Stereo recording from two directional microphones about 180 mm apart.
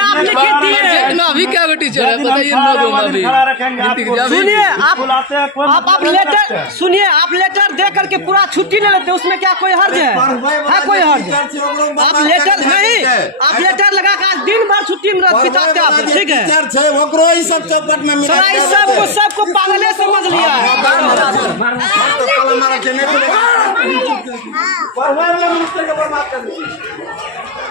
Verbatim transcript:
अभी क्या टीचर है बताइए। सुनिए आप आप आप लेटर सुनिए आप लेटर दे करके पूरा छुट्टी ले लेते, उसमें क्या कोई हर्ज है? है कोई हर्ज? आप लेटर नहीं, आप लेटर लगा कर दिन भर छुट्टी में बिताते आप, ठीक है? सबको सबको पागले समझ लिया है।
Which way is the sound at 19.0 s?
35° right (ahead or behind).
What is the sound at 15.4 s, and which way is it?
A man's voice, 55° right (ahead or behind).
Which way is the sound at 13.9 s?
60° right (ahead or behind).